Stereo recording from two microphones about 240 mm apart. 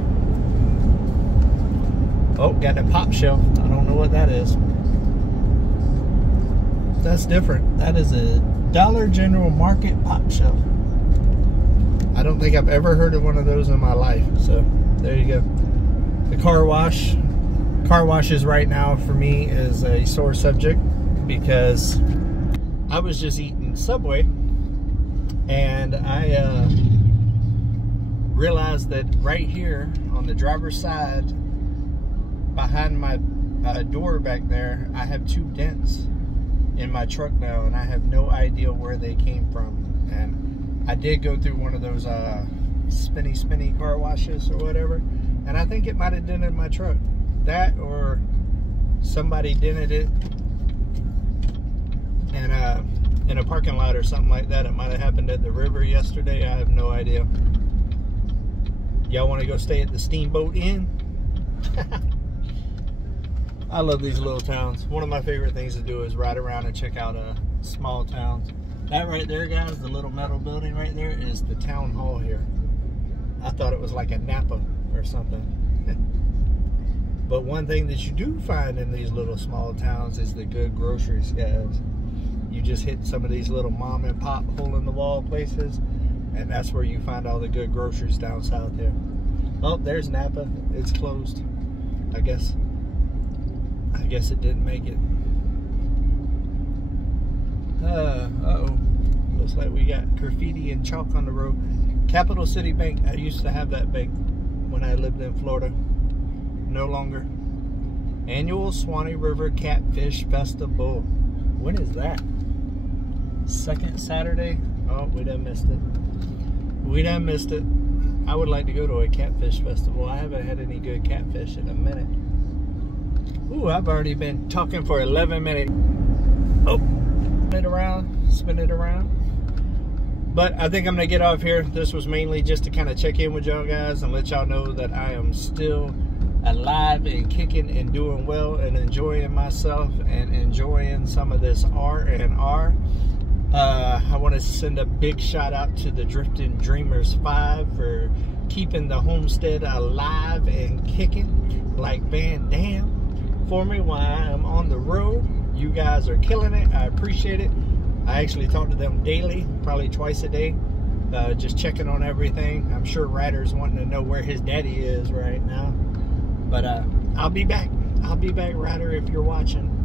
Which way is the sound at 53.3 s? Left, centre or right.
Centre.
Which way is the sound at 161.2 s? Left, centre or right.
Centre.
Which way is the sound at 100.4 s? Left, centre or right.
Centre.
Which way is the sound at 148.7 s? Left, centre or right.
Centre.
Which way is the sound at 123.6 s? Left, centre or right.
Centre.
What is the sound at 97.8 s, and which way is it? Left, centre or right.
Speech, centre.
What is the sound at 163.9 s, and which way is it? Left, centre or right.
Speech, centre.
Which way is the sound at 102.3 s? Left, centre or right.
Centre.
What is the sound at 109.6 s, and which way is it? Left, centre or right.
Speech, centre.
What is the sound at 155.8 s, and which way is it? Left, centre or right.
Speech, centre.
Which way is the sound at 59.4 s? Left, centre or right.
Centre.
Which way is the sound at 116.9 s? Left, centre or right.
Centre.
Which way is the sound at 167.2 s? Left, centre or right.
Centre.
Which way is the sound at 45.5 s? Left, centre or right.
Centre.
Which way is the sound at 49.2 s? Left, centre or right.
Centre.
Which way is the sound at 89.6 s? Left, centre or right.
Centre.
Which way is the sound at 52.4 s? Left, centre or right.
Centre.